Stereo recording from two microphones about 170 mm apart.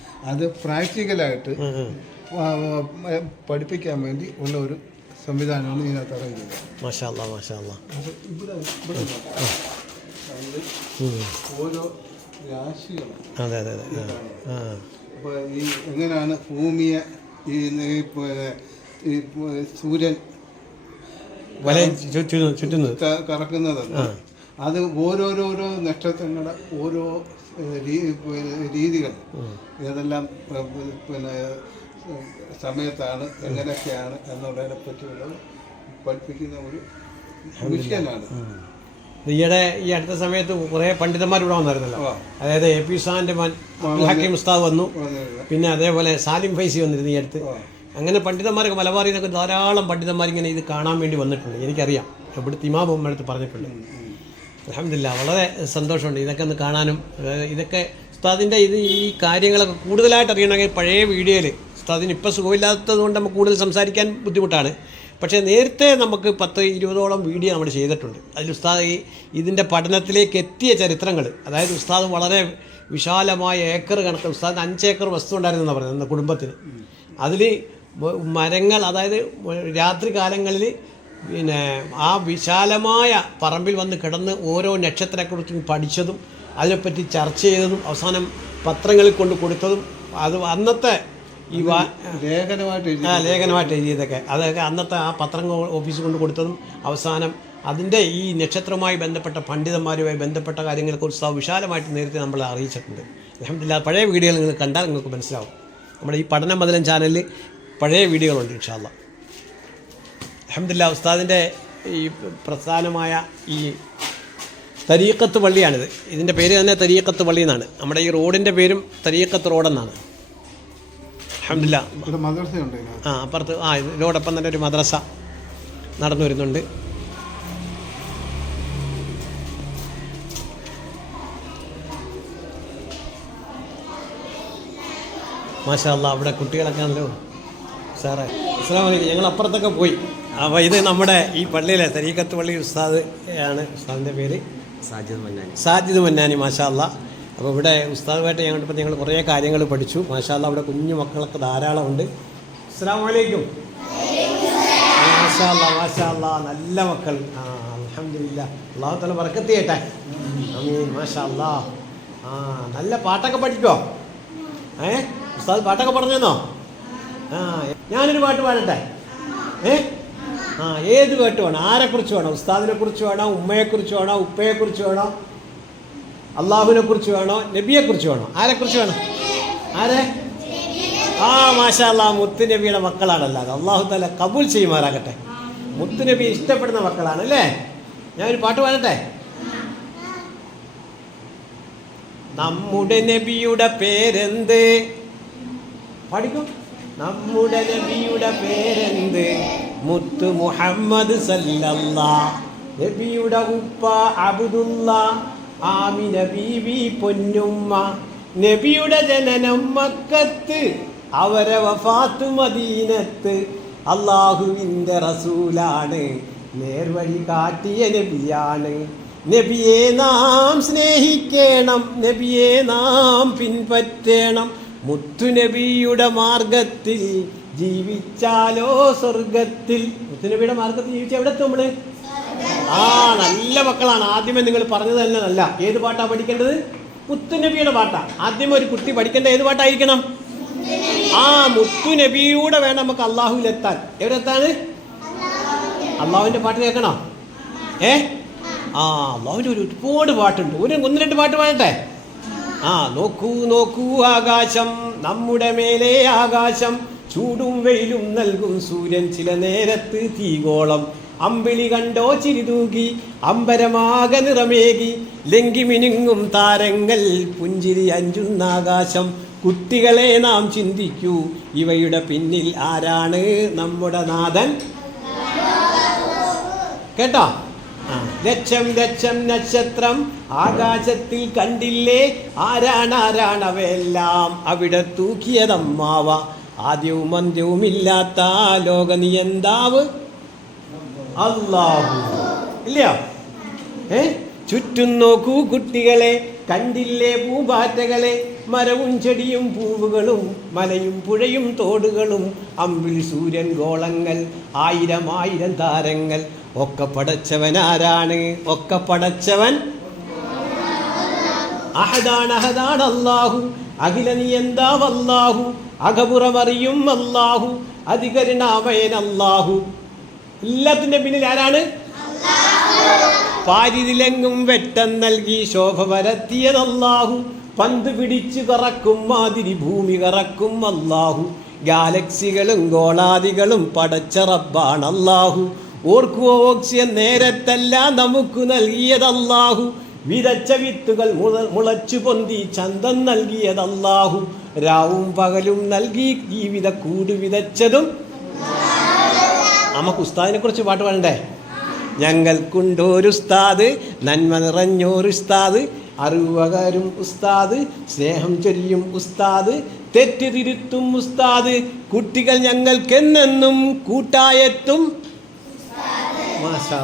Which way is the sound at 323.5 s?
10° right (ahead or behind).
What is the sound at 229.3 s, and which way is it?
A man's voice, 15° right (ahead or behind).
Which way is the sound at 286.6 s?
25° right (ahead or behind).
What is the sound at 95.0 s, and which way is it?
A man's voice, 5° right (ahead or behind).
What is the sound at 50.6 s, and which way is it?
A man's voice, 15° right (ahead or behind).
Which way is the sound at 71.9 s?
15° right (ahead or behind).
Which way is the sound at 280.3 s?
5° right (ahead or behind).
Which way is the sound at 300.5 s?
5° right (ahead or behind).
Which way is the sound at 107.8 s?
Centre (ahead or behind).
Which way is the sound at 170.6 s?
20° right (ahead or behind).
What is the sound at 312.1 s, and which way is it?
A man's voice, 5° right (ahead or behind).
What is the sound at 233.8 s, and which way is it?
A man's voice, 20° right (ahead or behind).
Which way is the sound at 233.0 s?
5° right (ahead or behind).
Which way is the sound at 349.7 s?
Centre (ahead or behind).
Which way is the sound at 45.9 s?
15° right (ahead or behind).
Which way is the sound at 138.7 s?
35° right (ahead or behind).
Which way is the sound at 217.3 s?
20° right (ahead or behind).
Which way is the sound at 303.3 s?
15° right (ahead or behind).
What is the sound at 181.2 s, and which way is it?
A man's voice, 15° right (ahead or behind).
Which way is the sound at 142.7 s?
20° right (ahead or behind).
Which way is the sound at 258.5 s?
20° right (ahead or behind).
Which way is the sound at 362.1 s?
20° right (ahead or behind).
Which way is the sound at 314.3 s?
10° right (ahead or behind).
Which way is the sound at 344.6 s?
10° right (ahead or behind).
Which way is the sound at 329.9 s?
25° right (ahead or behind).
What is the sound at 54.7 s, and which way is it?
Speech, 15° right (ahead or behind).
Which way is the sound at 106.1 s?
15° right (ahead or behind).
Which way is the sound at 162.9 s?
5° right (ahead or behind).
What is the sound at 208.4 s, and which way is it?
A man's voice, 15° right (ahead or behind).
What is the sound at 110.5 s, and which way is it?
A man's voice, 15° right (ahead or behind).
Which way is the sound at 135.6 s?
25° right (ahead or behind).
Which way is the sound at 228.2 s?
15° right (ahead or behind).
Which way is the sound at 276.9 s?
10° right (ahead or behind).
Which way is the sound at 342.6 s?
20° right (ahead or behind).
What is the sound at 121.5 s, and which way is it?
A man's voice, 10° right (ahead or behind).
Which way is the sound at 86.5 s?
5° right (ahead or behind).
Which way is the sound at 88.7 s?
5° right (ahead or behind).